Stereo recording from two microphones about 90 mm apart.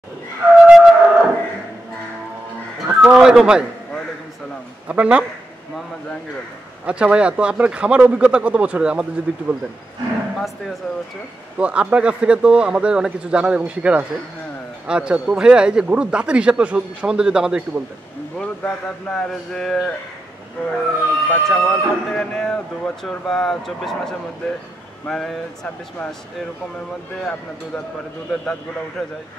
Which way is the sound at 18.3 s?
10° left (ahead or behind).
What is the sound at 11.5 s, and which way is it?
Speech, 15° right (ahead or behind).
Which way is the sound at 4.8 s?
15° right (ahead or behind).